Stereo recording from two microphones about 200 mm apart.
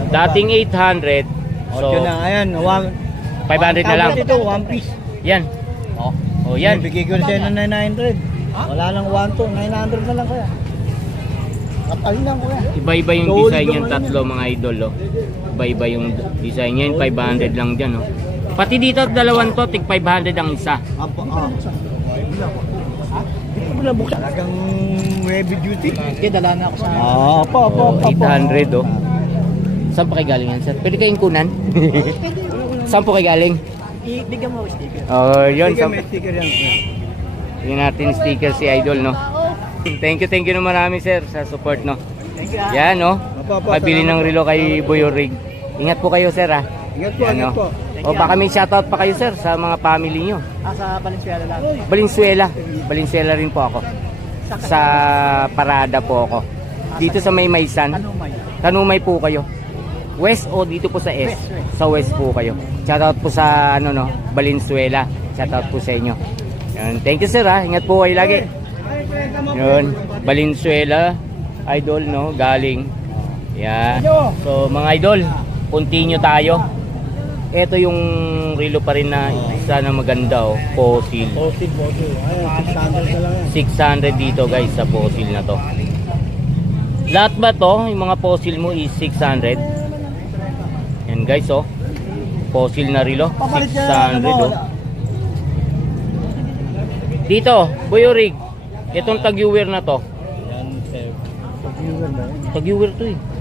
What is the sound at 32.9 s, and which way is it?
Speech, 30° right (ahead or behind).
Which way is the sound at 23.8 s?
5° left (ahead or behind).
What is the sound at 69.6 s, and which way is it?
Speech, 15° right (ahead or behind).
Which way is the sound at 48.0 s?
15° right (ahead or behind).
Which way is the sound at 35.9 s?
60° left (ahead or behind).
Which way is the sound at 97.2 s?
5° right (ahead or behind).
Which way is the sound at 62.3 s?
15° right (ahead or behind).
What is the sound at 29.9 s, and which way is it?
Speech, 25° right (ahead or behind).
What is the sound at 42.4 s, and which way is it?
Speech, 10° right (ahead or behind).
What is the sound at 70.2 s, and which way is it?
Speech, 5° right (ahead or behind).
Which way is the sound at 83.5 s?
5° right (ahead or behind).